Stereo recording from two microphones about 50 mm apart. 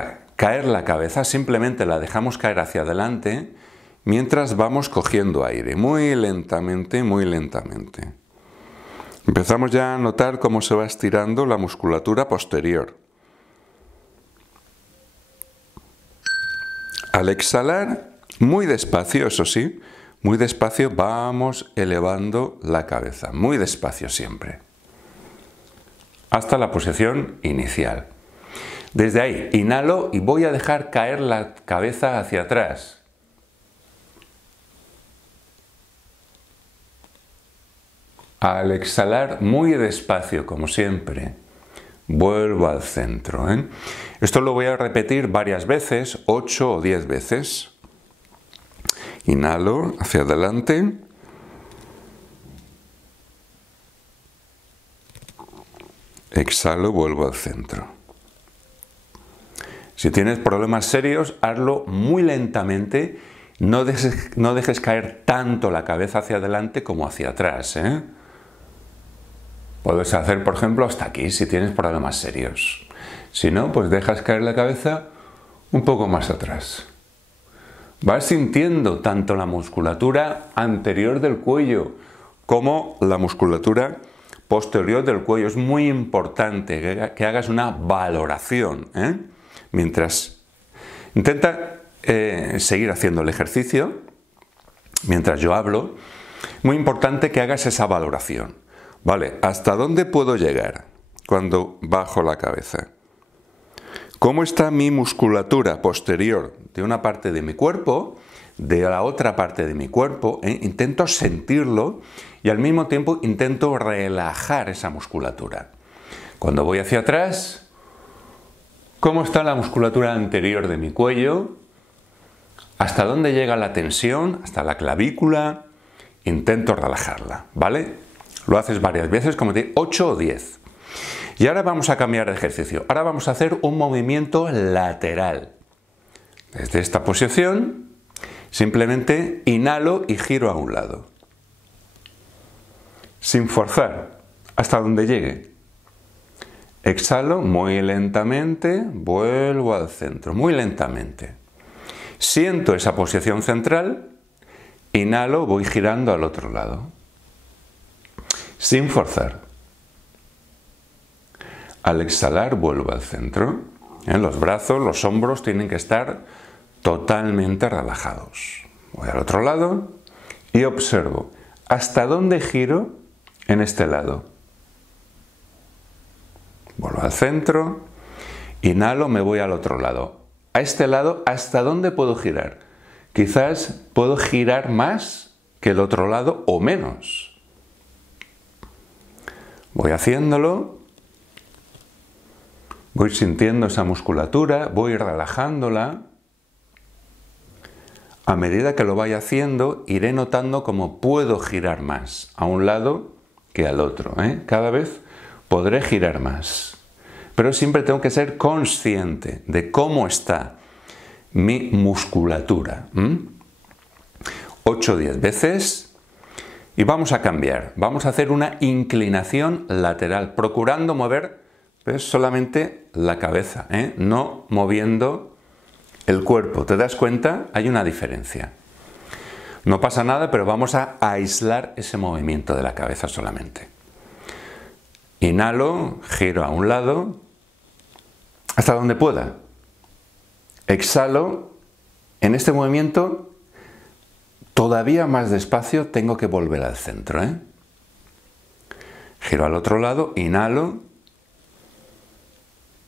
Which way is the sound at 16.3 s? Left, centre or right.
Centre.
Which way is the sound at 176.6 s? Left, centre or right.
Centre.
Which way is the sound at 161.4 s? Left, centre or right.
Centre.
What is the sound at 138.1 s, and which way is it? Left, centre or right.
Speech, centre.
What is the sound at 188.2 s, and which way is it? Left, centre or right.
Finger snapping, centre.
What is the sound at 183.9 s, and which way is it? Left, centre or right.
Speech, right.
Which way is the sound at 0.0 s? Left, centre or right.
Centre.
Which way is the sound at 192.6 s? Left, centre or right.
Left.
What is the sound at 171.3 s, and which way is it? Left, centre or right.
Speech, centre.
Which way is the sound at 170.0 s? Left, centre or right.
Centre.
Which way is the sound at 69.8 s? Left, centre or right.
Centre.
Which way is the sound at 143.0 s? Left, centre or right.
Left.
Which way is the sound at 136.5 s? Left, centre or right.
Centre.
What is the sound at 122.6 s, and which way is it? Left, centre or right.
Speech, centre.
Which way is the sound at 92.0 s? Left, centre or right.
Centre.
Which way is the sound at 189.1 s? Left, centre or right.
Centre.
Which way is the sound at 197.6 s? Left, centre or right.
Left.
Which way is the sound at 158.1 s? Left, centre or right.
Centre.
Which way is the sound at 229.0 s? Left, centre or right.
Centre.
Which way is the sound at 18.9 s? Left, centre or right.
Centre.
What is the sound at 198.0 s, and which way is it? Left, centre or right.
Speech, centre.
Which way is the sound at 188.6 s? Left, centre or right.
Centre.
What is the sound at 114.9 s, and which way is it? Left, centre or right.
Speech, centre.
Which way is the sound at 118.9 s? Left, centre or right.
Centre.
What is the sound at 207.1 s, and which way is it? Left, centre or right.
Speech, right.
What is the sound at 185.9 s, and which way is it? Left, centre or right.
Speech, centre.